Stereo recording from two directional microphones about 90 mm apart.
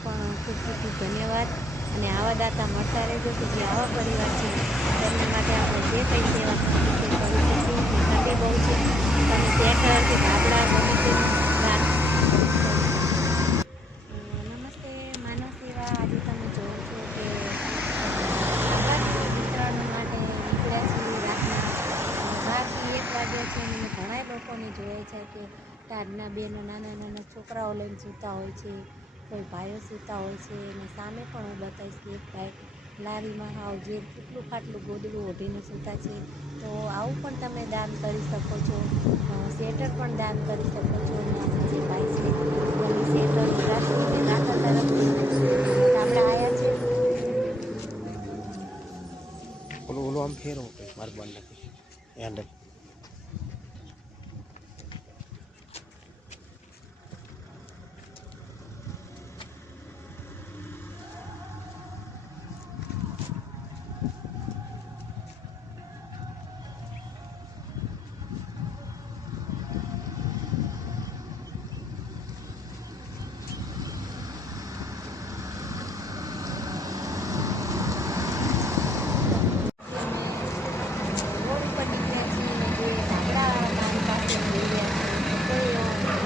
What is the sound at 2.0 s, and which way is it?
Speech, 25° right (ahead or behind).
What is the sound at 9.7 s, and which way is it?
Vehicle, 10° right (ahead or behind).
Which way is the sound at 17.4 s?
20° right (ahead or behind).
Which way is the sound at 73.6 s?
40° right (ahead or behind).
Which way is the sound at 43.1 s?
20° right (ahead or behind).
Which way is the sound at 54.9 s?
70° left (ahead or behind).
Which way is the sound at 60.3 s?
25° left (ahead or behind).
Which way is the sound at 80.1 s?
30° left (ahead or behind).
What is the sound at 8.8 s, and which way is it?
Speech, centre (ahead or behind).